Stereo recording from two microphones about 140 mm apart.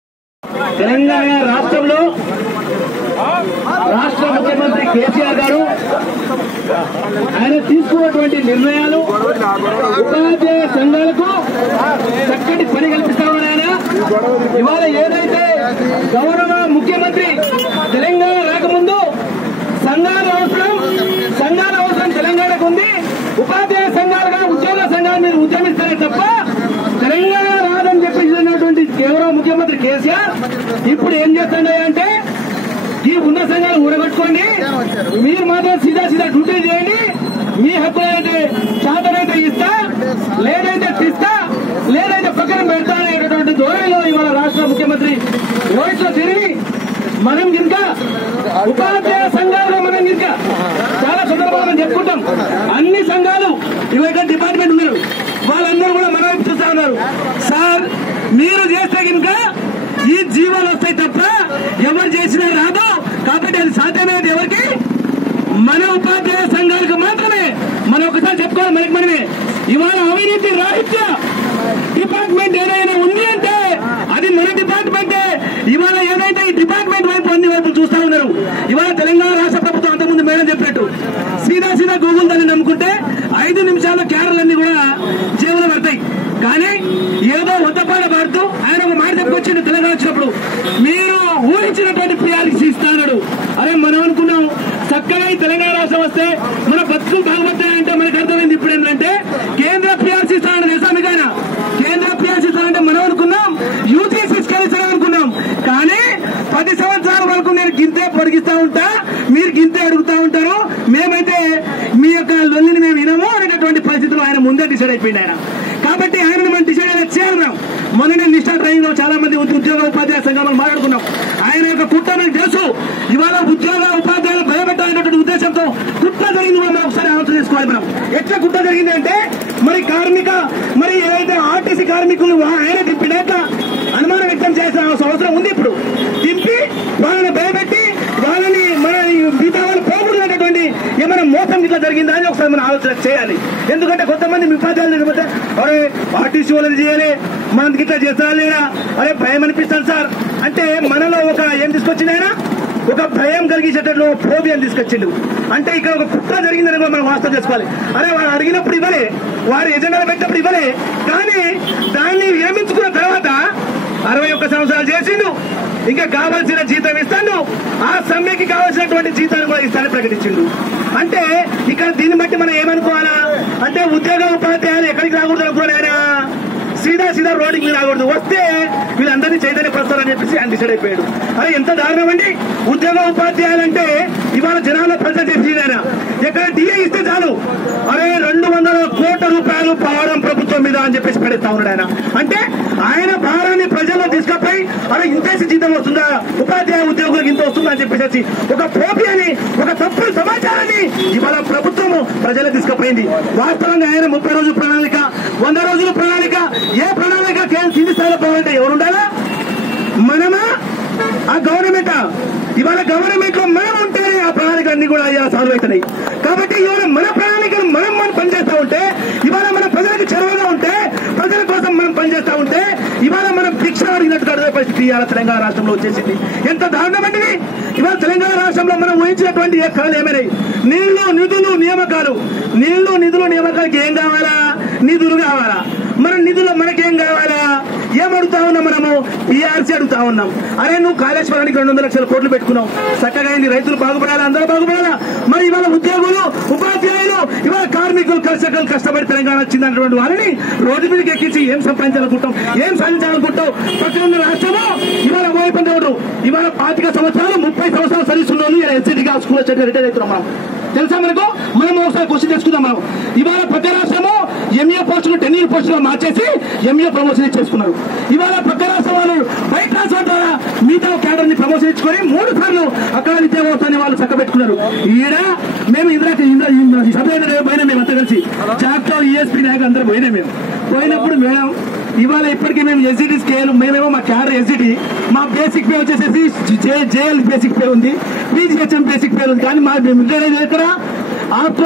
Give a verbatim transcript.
తెలంగాణ రాష్ట్రంలో రాష్ట్ర ముఖ్యమంత్రి కేసీఆర్ గారు ఆయన తీసుకున్నటువంటి నిర్ణయాలు ఉపాధ్యాయ సంఘాలకు చక్కటి పని కల్పిస్తామని ఆయన ఇవాళ ఏదైతే గౌరవ ముఖ్యమంత్రి తెలంగాణ రాకముందు సంఘాల అవసరం సంఘాల అవసరం తెలంగాణకు ఉంది, ఉపాధ్యాయ సంఘాలుగా ఉద్యోగ సంఘాలు మీరు ఉద్యమిస్తారే తప్ప తెలంగాణ రాదని చెప్పేసినటువంటి గౌరవ ముఖ్యమంత్రి కేసీఆర్ ఇప్పుడు ఏం చేస్తున్నాయంటే ఈ ఉన్న సంఘాలు ఊరగొట్టుకోండి, మీరు మాత్రం సీదా సీదా డ్యూటీ చేయండి, మీ హక్కులు అయితే చేతనైతే ఇస్తా లేదైతే తీస్తా లేదైతే పక్కన పెడతా అనేటటువంటి ధోరణిలో ఇవాళ రాష్ట్ర ముఖ్యమంత్రి రోడ్లో తిరిగి మనం ఇంకా ఉపాధ్యాయ సంఘాలుగా మనం ఇంకా చాలా సందర్భాలు మనం చెప్పుకుంటాం. అన్ని సంఘాలు ఇవాళ డిపార్ట్మెంట్ ఉన్నారు, వాళ్ళందరూ కూడా మనం చూస్తా ఉన్నారు. సార్ మీరు చేస్తే ఇంకా ఈ జీవాలు వస్తాయి తప్ప ఎవరు చేసినా రాదు, కాబట్టి అది సాధ్యమేది ఎవరికి? మన ఉపాధ్యాయ సంఘాలకు మాత్రమే. మనం ఒకసారి చెప్పుకోవాలి మనకి మనమే. ఇవాళ అవినీతి రాహిత్య డిపార్ట్మెంట్ ఏదైనా ఉంది అంటే అది మన డిపార్ట్మెంటే. ఇవాళ ఏదైతే ఈ డిపార్ట్మెంట్ వైపు అన్ని వైపులు చూస్తా ఉన్నారు. ఇవాళ తెలంగాణ రాష్ట్ర ప్రభుత్వం అంతకుముందు మేడం చెప్పినట్టు సీదా సీదా గూగుల్ దాన్ని నమ్ముకుంటే ఐదు నిమిషాల్లో క్యారలన్నీ కూడా జేబులో పడతాయి. కానీ ఏదో వద్దపాట పాడుతూ ఆయన ఒక మాట చెప్పుకొచ్చిండు తెలంగాణ వచ్చినప్పుడు, మీరు ఊహించినటువంటి ప్రియారిటీ ఇస్తాడు. అరే మనం అనుకున్నాం చక్కగా ఈ తెలంగాణ రాష్ట్రం వస్తే మన బతుకులు కాకపోతాయంటే మనకు అర్థమైంది ఇప్పుడు ఏంటంటే కేంద్ర ప్రియారిటీ ఇస్తాడు తెలుసా మీకు ఆయన. కేంద్ర ప్రియారిటీ ఇస్తాడంటే మనం అనుకున్నాం యూజీసీ స్కలిస్తారని అనుకున్నాం, కానీ పది సంవత్సరాల వరకు నేను గింతే పొడిగిస్తా ఉంటా, మీరు గింతే అడుగుతా ఉంటారు, మేమైతే మీ యొక్క లొల్లిని మేము వినము అనేటటువంటి పరిస్థితుల్లో ఆయన ముందే డిసైడ్ అయిపోయింది ఆయన. కాబట్టి ఆయన మనం డిసైడ్ అయ్యేది చేయాలి. మొన్న నేను నిష్ఠా ట్రైనింగ్ లో చాలా మంది ఉద్యోగ ఉపాధ్యాయ సంఘాలు మాట్లాడుకున్నాం. ఆయన యొక్క కుట్ర నాకు తెలుసు. ఇవాళ ఉద్యోగ ఉపాధ్యాయులు భయపెట్టాలనేటువంటి ఉద్దేశంతో కుట్ర జరిగింది కూడా మనం ఒకసారి ఆలోచన చేసుకోవాలి. మనం ఎట్లా కుట్ర జరిగింది అంటే మరి కార్మిక మరి ఏదైతే ఆర్టీసీ కార్మికులు ఆయన దింపినాక అనుమానం వ్యక్తం చేసిన అవసరం ఉంది. ఇప్పుడు దింపి వాళ్ళని భయపెట్టి వాళ్ళని మన మిగతా వాళ్ళు పోకూడదనేటువంటి ఏమైనా మోసం ఇట్లా జరిగిందా అని ఒకసారి మనం ఆలోచన చేయాలి. ఎందుకంటే కొంతమంది ఉపాధ్యాయులు లేకపోతే అరే ఆర్టీసీ వాళ్ళని చేయాలి మనకి ఇట్లా చేస్తారా లేదా అరే భయం అనిపిస్తాను సార్ అంటే మనలో ఒక ఏం తీసుకొచ్చింది ఆయన ఒక భయం కలిగించేటట్లు ఫోబియాని తీసుకొచ్చిండు. అంటే ఇక్కడ ఒక కుట్ర జరిగిందని కూడా మనం వాస్తవం చేసుకోవాలి. అరే వాడు అడిగినప్పుడు ఇవ్వలే, వాడు ఎజెండాలు పెట్టినప్పుడు ఇవ్వలే, కానీ దాన్ని విరమించుకున్న తర్వాత అరవై ఒక్క సంవత్సరాలు చేసిండు, ఇంకా కావాల్సిన జీతం ఇస్తాను, ఆ సమ్మెకి కావాల్సినటువంటి జీతాన్ని కూడా ఇస్తానని ప్రకటించిండు. అంటే ఇక్కడ దీన్ని బట్టి మనం ఏమనుకోవాలా అంటే ఉద్యోగ ఉపాధ్యాయులు ఎక్కడికి రాకూడదు అనుకోలేరా, సీదా సీదా రోడ్డుకి రాకూడదు, వస్తే వీళ్ళందరినీ చైతన్యపరుస్తారని చెప్పేసి ఆయన డిసైడ్ అయిపోయాడు. అరే ఎంత దారుణం అండి. ఉద్యోగ ఉపాధ్యాయులు అంటే ఇవాళ జనాల్లో ప్రజలు చెప్పి ఆయన ఎక్కడ డిఏ ఇస్తే చాలు అరే రెండు వందల కోట్ల రూపాయలు భారం ప్రభుత్వం మీద అని చెప్పేసి పడేస్తా ఉన్నాడు ఆయన. అంటే ఆయన భారాన్ని ప్రజల్లో తీసుకపోయి అరే ఇంతేసి జీతం వస్తుందా, ఉపాధ్యాయ ఉద్యోగులకు ఇంత వస్తుందా అని చెప్పేసి ఒక ఫోబియాని ఒక తప్పుడు సమాచారాన్ని ఇవాళ ప్రభుత్వము ప్రజలకు తీసుకుపోయింది. వాస్తవంగా ఆయన ముప్పై రోజుల ప్రణాళిక వంద రోజుల ప్రణాళిక ఏ ప్రణాళిక కింది స్థాయిలో పోవాలంటే ఎవరు ఉండాలా? మనమా ఆ గవర్నమెంట్? ఇవాళ గవర్నమెంట్ లో మనం ఉంటేనే ఆ ప్రణాళిక అన్ని కూడా ఇలా సాల్వ్ అవుతున్నాయి. కాబట్టి ఇవాళ మన ప్రణాళికలు మనం మనం పనిచేస్తూ ఉంటే ఇవాళ మన ప్రజలకు చెరువుగా ఉంటే ప్రజల కోసం మనం పనిచేస్తూ ఉంటే ఇవాళ మనం భిక్ష అడిగినట్టు అడిగే పరిస్థితి ఇవాళ తెలంగాణ రాష్ట్రంలో వచ్చేసింది. ఎంత దారుణం అంటే ఇవాళ తెలంగాణ రాష్ట్రంలో మనం ఊహించినటువంటి ఏ కళలు ఏమైనాయి? నీళ్లు నిధులు నియామకాలు. నీళ్లు నిధులు నియామకాలకి ఏం కావాలా? నిధులు కావాలా? మన నిధులు మనకేం కావాలా? ఏమడుగుతా ఉన్నాం మనము? పీఆర్సీ అడుగుతా ఉన్నాం. అరే నువ్వు కాళేశ్వరానికి రెండు వందల లక్షల కోట్లు పెట్టుకున్నావు, చక్కగా అయింది, రైతులు బాగుపడాలా, అందరూ బాగుపడాలా. మరి ఇవాళ ఉద్యోగులు ఉపాధ్యాయులు ఇవాళ కార్మికులు కర్షకులు కష్టపడి తెలంగాణ వచ్చిందన్నటువంటి వాళ్ళని రోడ్డు మీదకి ఎక్కించి ఏం సంపాదించాలనుకుంటాం, ఏం సాధించాలనుకుంటావు? పక్కన ఉన్న రాష్ట్రము ఇవాళ ఓపెన్ రోడ్డు ఇవాళ పాతిక సంవత్సరాలు ముప్పై సంవత్సరాలు సర్వీస్ ఉన్న వాళ్ళు ఎస్సీటీగా స్కూల్ వచ్చి రిటైర్ అవుతున్నాం. మనం తెలుసా మనకు? మనం ఒకసారి క్వశ్చన్ చేసుకుందాం. మనం ఇవాళ ప్రతి రాష్ట్రము ఎంఏ పోస్టులు టెన్ ఇయర్ పోస్టులు మార్చేసి ఎంఏ ప్రమోషన్ ఇచ్చేసుకున్నారు. ఇవాళ పక్క రాష్ట్రం వాళ్ళు బయట ట్రాన్స్ఫర్ ద్వారా మిగతా క్యాడర్ ని ప్రమోషన్ ఇచ్చుకొని మూడు సార్లు అక్కడ విద్యా వ్యవస్థని వాళ్ళు చక్కబెట్టుకున్నారు. ఈడ మేము ఇందిరా సభ్యులు పోయినా మేము అంతా కలిసి చాప్టో ఈఎస్పీ నాయకులు అందరూ పోయినా మేము పోయినప్పుడు మేడం ఇవాళ ఇప్పటికీ మేము ఎస్జిటి స్కేల్ మేమేమో మా క్యాడర్ ఎస్జిటి మా బేసిక్ పే వచ్చేసేసి జేఎల్ బేసిక్ పే ఉంది, పీజీహెచ్ఎం బేసిక్ పే ఉంది, కానీ మా ఎక్కడ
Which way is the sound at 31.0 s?
35° left (ahead or behind).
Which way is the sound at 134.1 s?
20° left (ahead or behind).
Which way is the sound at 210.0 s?
25° left (ahead or behind).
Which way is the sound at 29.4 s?
25° left (ahead or behind).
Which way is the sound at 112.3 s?
35° left (ahead or behind).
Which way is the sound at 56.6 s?
40° left (ahead or behind).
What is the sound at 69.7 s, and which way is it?
A man's voice, 40° left (ahead or behind).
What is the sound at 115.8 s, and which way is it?
A man's voice, 35° left (ahead or behind).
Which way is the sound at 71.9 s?
40° left (ahead or behind).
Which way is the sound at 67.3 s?
40° left (ahead or behind).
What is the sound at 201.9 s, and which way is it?
A man's voice, 25° left (ahead or behind).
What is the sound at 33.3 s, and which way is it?
A man's voice, 35° left (ahead or behind).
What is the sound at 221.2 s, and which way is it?
A man's voice, 25° left (ahead or behind).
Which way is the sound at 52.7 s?
40° left (ahead or behind).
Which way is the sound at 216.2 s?
25° left (ahead or behind).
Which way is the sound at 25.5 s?
35° left (ahead or behind).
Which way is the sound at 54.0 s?
45° left (ahead or behind).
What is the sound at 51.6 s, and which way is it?
Chatter, 35° left (ahead or behind).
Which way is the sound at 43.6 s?
35° left (ahead or behind).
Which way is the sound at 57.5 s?
40° left (ahead or behind).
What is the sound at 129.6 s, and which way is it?
A man's voice, 25° left (ahead or behind).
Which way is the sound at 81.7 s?
40° left (ahead or behind).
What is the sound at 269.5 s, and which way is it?
A man's voice, 40° left (ahead or behind).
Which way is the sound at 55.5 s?
45° left (ahead or behind).